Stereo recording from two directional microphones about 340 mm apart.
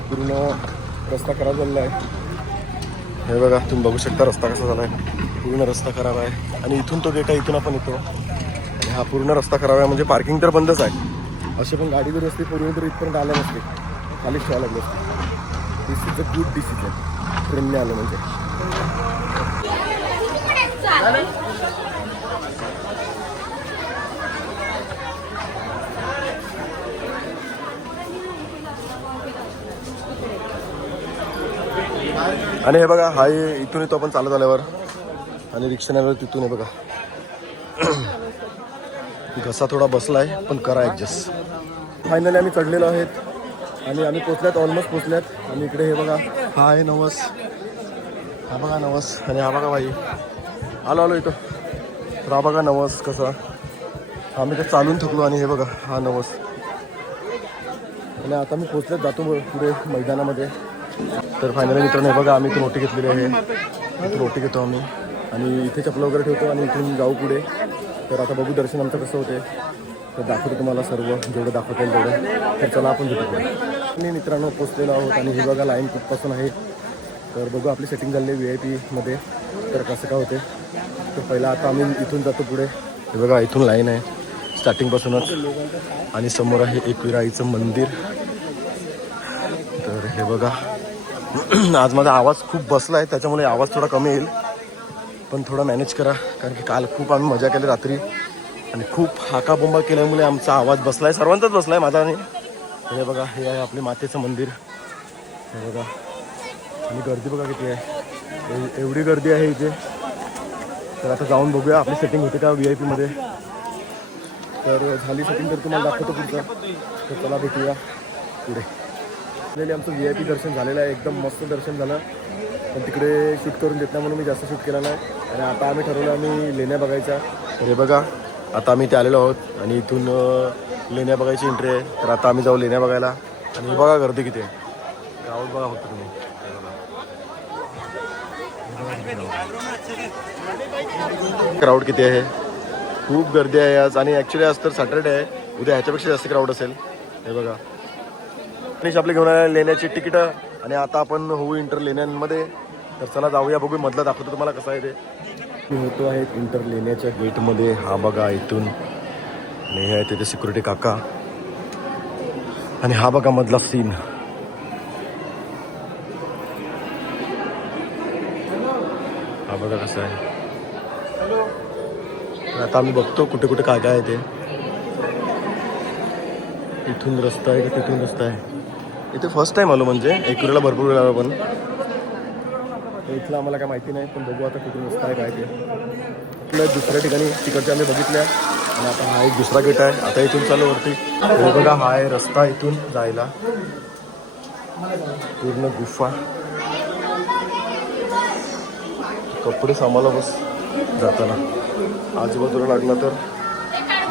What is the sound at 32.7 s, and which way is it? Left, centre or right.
A man's voice, centre.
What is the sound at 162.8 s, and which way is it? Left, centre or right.
Speech, centre.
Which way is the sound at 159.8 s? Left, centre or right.
Centre.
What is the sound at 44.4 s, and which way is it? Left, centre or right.
A man's voice, centre.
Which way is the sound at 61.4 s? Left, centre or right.
Centre.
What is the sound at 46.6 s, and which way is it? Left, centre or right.
Speech, right.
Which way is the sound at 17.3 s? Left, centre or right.
Centre.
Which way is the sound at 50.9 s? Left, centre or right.
Centre.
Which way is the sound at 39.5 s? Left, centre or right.
Centre.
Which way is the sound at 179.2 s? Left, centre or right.
Centre.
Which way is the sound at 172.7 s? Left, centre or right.
Centre.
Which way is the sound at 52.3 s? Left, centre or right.
Centre.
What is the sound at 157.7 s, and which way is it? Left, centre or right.
A man's voice, centre.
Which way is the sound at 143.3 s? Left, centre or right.
Centre.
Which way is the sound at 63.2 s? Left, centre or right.
Right.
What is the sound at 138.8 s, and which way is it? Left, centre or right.
A man's voice, centre.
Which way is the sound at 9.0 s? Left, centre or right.
Centre.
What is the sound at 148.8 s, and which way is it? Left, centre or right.
A man's voice, centre.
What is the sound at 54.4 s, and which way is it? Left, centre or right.
A man's voice, centre.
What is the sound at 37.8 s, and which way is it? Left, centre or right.
Chatter, centre.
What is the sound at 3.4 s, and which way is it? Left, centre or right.
Speech, centre.